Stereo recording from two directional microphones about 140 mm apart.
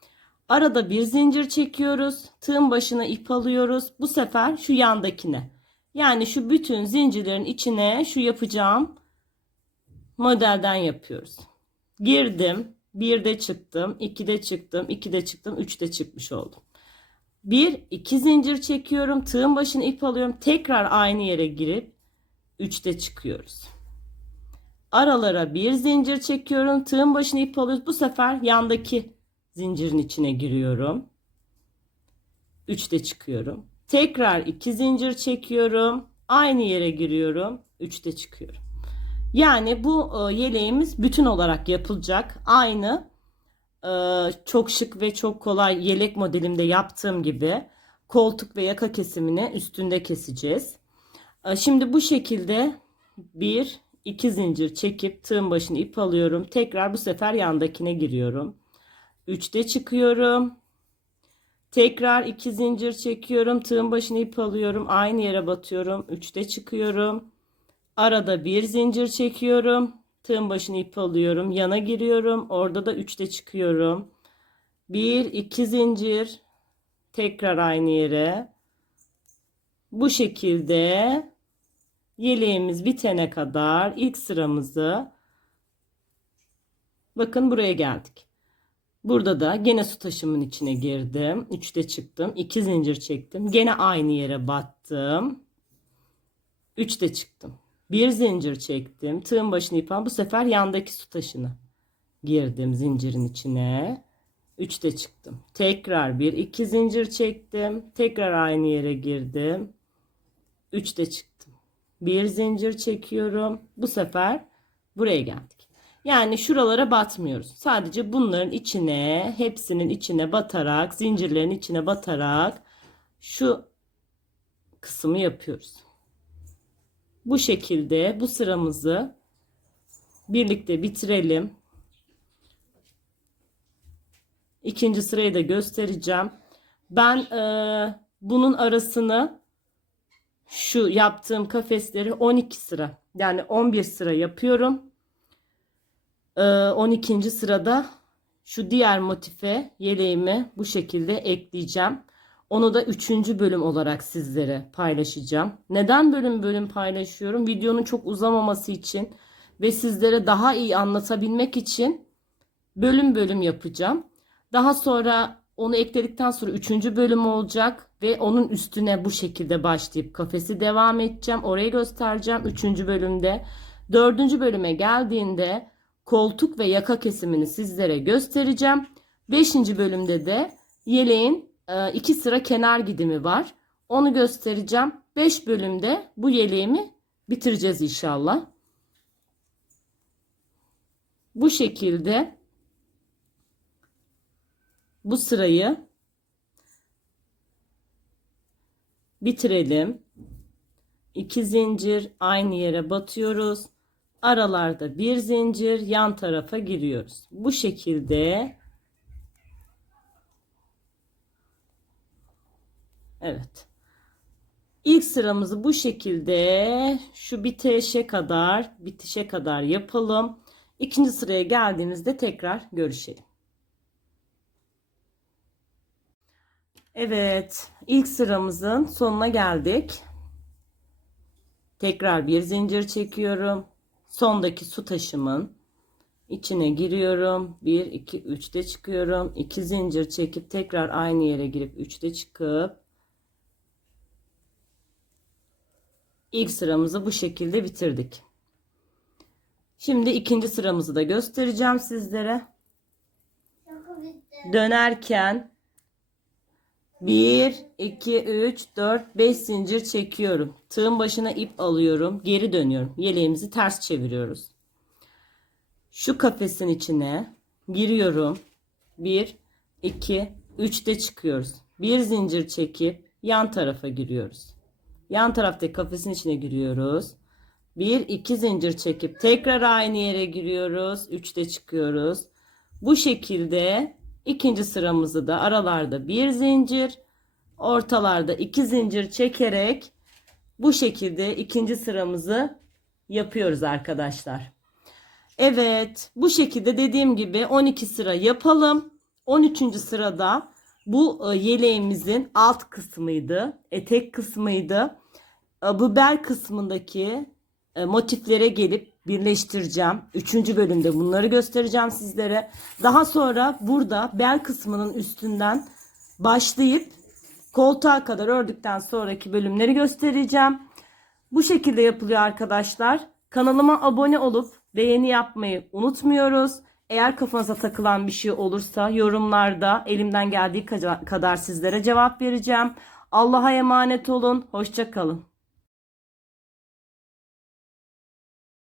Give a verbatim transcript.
Arada bir zincir çekiyoruz. Tığın başına ip alıyoruz. Bu sefer şu yandakine. Yani şu bütün zincirlerin içine şu yapacağım modelden yapıyoruz. Girdim. birde çıktım. ikide çıktım. ikide çıktım. üçte çıkmış oldum. bir iki zincir çekiyorum. Tığın başına ip alıyorum. Tekrar aynı yere girip üçte çıkıyoruz. Aralara bir zincir çekiyorum. Tığın başına ip alıyoruz. Bu sefer yandaki zincirin içine giriyorum. üçte çıkıyorum. Tekrar iki zincir çekiyorum. Aynı yere giriyorum. üçte çıkıyorum. Yani bu yeleğimiz bütün olarak yapılacak. Aynı çok şık ve çok kolay yelek modelimde yaptığım gibi koltuk ve yaka kesimini üstünde keseceğiz. Şimdi bu şekilde bir iki zincir çekip tığın başına ip alıyorum. Tekrar bu sefer yandakine giriyorum. üçte çıkıyorum. Tekrar iki zincir çekiyorum. Tığın başına ip alıyorum. Aynı yere batıyorum. üçte çıkıyorum. Arada bir zincir çekiyorum. Tığın başına ip alıyorum. Yana giriyorum. Orada da üçte çıkıyorum. bir iki zincir. Tekrar aynı yere. Bu şekilde yeleğimiz bitene kadar ilk sıramızı, bakın buraya geldik. Burada da gene su taşımın içine girdim. üçte çıktım. iki zincir çektim. Gene aynı yere battım. üçte çıktım. bir zincir çektim. Tığın başına ip aldım. Bu sefer yandaki su taşına girdim zincirin içine. üçte çıktım. Tekrar bir iki zincir çektim. Tekrar aynı yere girdim. üçte çıktım. Bir zincir çekiyorum. Bu sefer buraya geldik. Yani şuralara batmıyoruz. Sadece bunların içine, hepsinin içine batarak, zincirlerin içine batarak şu kısmı yapıyoruz. Bu şekilde bu sıramızı birlikte bitirelim. İkinci sırayı da göstereceğim. Ben e, bunun arasını, şu yaptığım kafesleri on iki sıra, yani on bir sıra yapıyorum. E, on ikinci sırada şu diğer motife yeleğimi bu şekilde ekleyeceğim. Onu da üçüncü bölüm olarak sizlere paylaşacağım. Neden bölüm bölüm paylaşıyorum? Videonun çok uzamaması için ve sizlere daha iyi anlatabilmek için bölüm bölüm yapacağım. Daha sonra onu ekledikten sonra üçüncü bölüm olacak ve onun üstüne bu şekilde başlayıp kafesi devam edeceğim. Orayı göstereceğim üçüncü bölümde. Dördüncü bölüme geldiğinde koltuk ve yaka kesimini sizlere göstereceğim. Beşinci bölümde de yeleğin iki sıra kenar gidimi var. Onu göstereceğim. beş bölümde bu yeleğimi bitireceğiz inşallah. Bu şekilde bu sırayı bitirelim. iki zincir, aynı yere batıyoruz. Aralarda bir zincir, yan tarafa giriyoruz. Bu şekilde. Evet. İlk sıramızı bu şekilde şu bitişe kadar, bitişe kadar yapalım. İkinci sıraya geldiğimizde tekrar görüşelim. Evet, ilk sıramızın sonuna geldik. Tekrar bir zincir çekiyorum. Sondaki su taşımın içine giriyorum. bir, iki, üçte çıkıyorum. iki zincir çekip tekrar aynı yere girip üçte çıkıp ilk sıramızı bu şekilde bitirdik. Şimdi ikinci sıramızı da göstereceğim sizlere. Dönerken bir, iki, üç, dört, beş zincir çekiyorum. Tığın başına ip alıyorum. Geri dönüyorum. Yeleğimizi ters çeviriyoruz. Şu kafesin içine giriyorum. bir, iki, üçte çıkıyoruz. Bir zincir çekip yan tarafa giriyoruz. Yan taraftaki kafesin içine giriyoruz. bir, iki zincir çekip tekrar aynı yere giriyoruz. üçte çıkıyoruz. Bu şekilde ikinci sıramızı da aralarda bir zincir, ortalarda iki zincir çekerek bu şekilde ikinci sıramızı yapıyoruz arkadaşlar. Evet, bu şekilde dediğim gibi on iki sıra yapalım. on üçüncü sırada bu yeleğimizin alt kısmıydı, etek kısmıydı. Bu bel kısmındaki motiflere gelip birleştireceğim. Üçüncü bölümde bunları göstereceğim sizlere. Daha sonra burada bel kısmının üstünden başlayıp koltuğa kadar ördükten sonraki bölümleri göstereceğim. Bu şekilde yapılıyor arkadaşlar. Kanalıma abone olup beğeni yapmayı unutmuyoruz. Eğer kafanıza takılan bir şey olursa yorumlarda elimden geldiği kadar sizlere cevap vereceğim. Allah'a emanet olun. Hoşça kalın.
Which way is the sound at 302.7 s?
10° left (ahead or behind).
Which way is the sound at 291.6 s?
15° left (ahead or behind).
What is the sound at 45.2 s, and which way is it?
Speech, 40° left (ahead or behind).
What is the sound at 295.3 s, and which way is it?
Speech, 25° left (ahead or behind).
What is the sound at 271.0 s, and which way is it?
Speech, 30° left (ahead or behind).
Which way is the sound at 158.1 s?
25° left (ahead or behind).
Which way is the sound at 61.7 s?
35° left (ahead or behind).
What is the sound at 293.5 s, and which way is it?
Speech, 10° left (ahead or behind).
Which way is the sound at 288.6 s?
15° left (ahead or behind).